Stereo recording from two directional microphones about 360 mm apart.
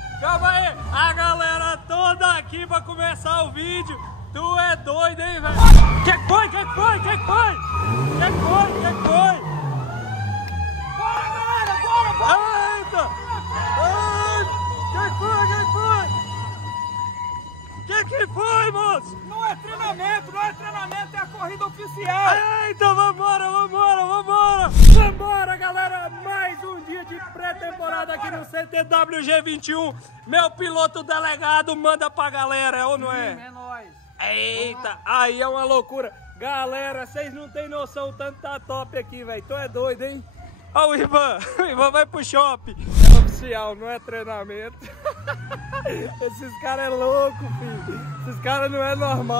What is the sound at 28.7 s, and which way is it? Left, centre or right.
Speech, left.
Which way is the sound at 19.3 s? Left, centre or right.
Centre.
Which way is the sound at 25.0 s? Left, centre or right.
Centre.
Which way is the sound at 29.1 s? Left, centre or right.
Left.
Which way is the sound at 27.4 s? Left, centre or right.
Centre.